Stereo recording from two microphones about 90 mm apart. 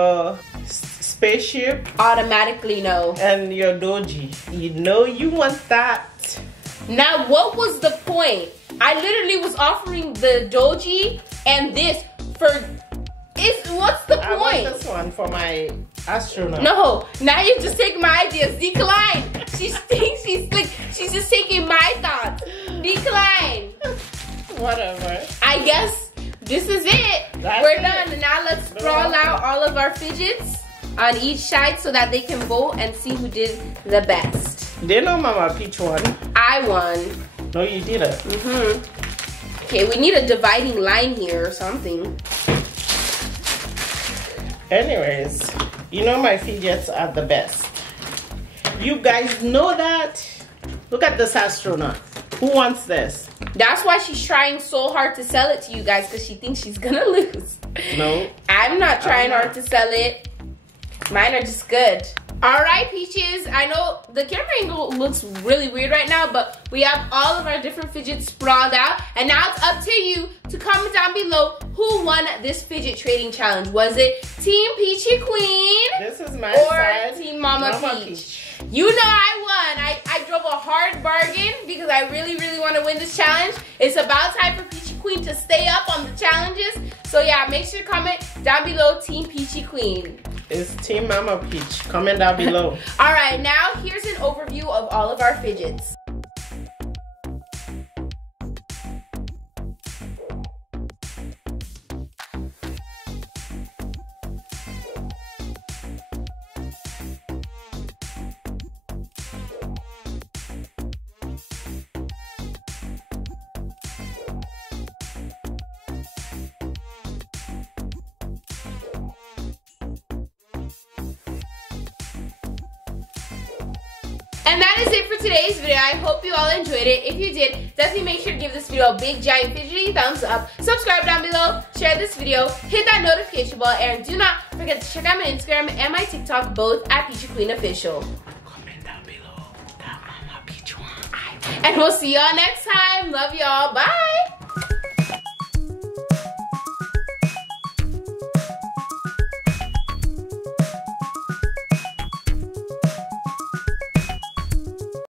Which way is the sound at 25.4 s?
15° left (ahead or behind).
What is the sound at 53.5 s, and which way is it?
A woman's voice, 15° left (ahead or behind).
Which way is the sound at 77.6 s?
Centre (ahead or behind).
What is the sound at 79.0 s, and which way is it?
A woman's voice, 15° left (ahead or behind).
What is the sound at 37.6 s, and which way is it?
Speech, 20° right (ahead or behind).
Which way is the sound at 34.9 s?
15° right (ahead or behind).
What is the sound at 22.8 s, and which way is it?
A child's voice, 20° left (ahead or behind).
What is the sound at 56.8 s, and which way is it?
A woman's voice, 15° left (ahead or behind).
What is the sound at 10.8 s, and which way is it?
A woman's voice, 15° left (ahead or behind).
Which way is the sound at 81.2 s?
5° left (ahead or behind).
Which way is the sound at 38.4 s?
20° left (ahead or behind).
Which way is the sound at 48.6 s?
20° left (ahead or behind).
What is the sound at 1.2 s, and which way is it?
Speech, 15° right (ahead or behind).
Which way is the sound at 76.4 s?
15° right (ahead or behind).